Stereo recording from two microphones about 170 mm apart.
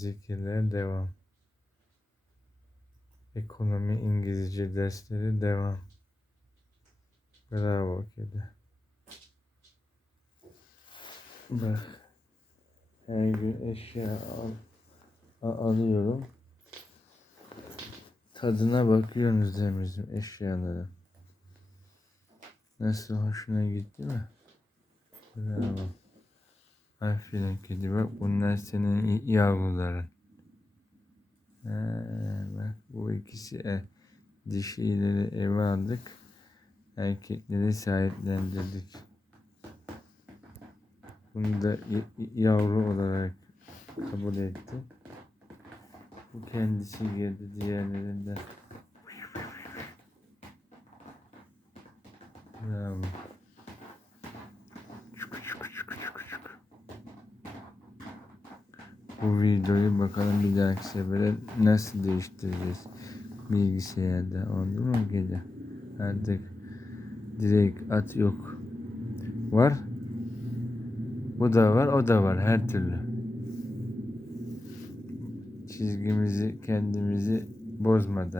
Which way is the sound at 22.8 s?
20° left (ahead or behind).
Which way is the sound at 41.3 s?
20° left (ahead or behind).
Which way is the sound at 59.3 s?
25° left (ahead or behind).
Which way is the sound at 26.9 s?
20° left (ahead or behind).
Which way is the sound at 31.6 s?
20° left (ahead or behind).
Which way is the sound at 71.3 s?
15° left (ahead or behind).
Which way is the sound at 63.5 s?
20° left (ahead or behind).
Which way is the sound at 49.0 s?
20° left (ahead or behind).